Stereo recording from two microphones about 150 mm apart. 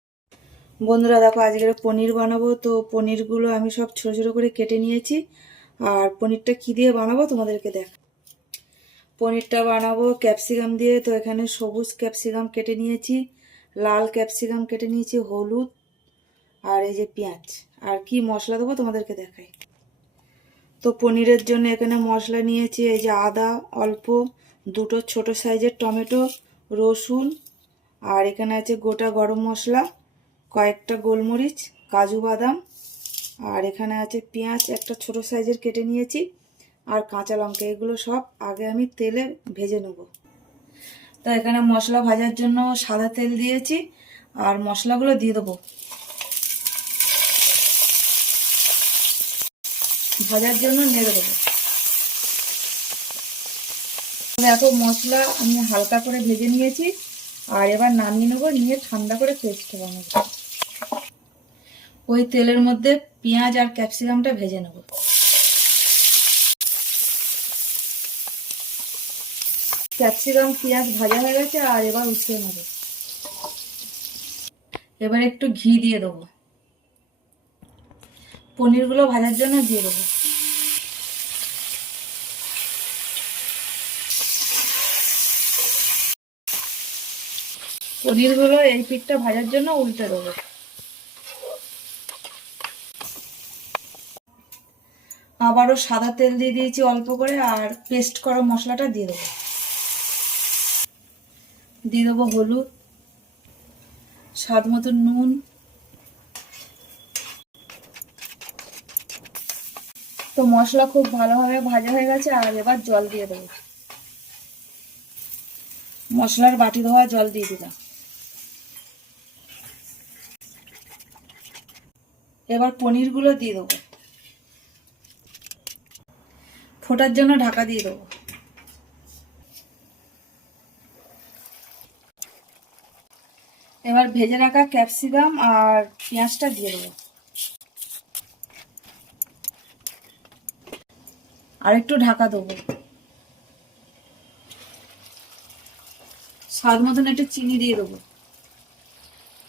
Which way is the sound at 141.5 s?
70° right (ahead or behind).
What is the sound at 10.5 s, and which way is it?
Speech, 55° right (ahead or behind).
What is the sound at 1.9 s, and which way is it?
Speech, 55° right (ahead or behind).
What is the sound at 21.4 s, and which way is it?
Speech, 55° right (ahead or behind).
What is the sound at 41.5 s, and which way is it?
Speech, 80° right.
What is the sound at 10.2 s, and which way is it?
Speech, 40° right (ahead or behind).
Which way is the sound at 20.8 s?
55° right (ahead or behind).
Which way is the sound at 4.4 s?
60° right (ahead or behind).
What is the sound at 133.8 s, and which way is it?
Speech, 65° right (ahead or behind).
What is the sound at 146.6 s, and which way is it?
Speech, 85° right.